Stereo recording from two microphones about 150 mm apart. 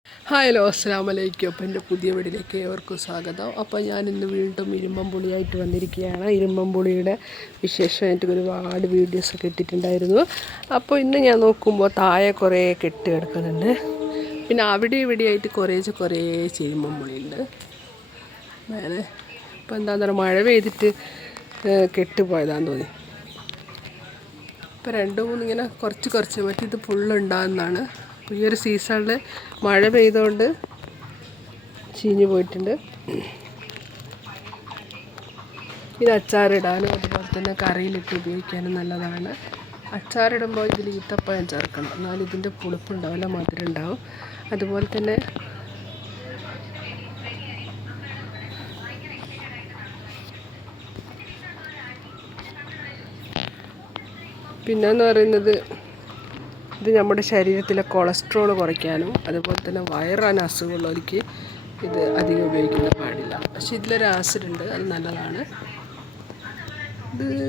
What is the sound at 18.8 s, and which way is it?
Speech, 20° left (ahead or behind).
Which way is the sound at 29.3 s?
5° left (ahead or behind).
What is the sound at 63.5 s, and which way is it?
Speech, 35° left (ahead or behind).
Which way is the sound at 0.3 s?
Centre (ahead or behind).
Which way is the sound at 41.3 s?
30° left (ahead or behind).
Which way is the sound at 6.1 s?
Centre (ahead or behind).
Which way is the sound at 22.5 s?
5° right (ahead or behind).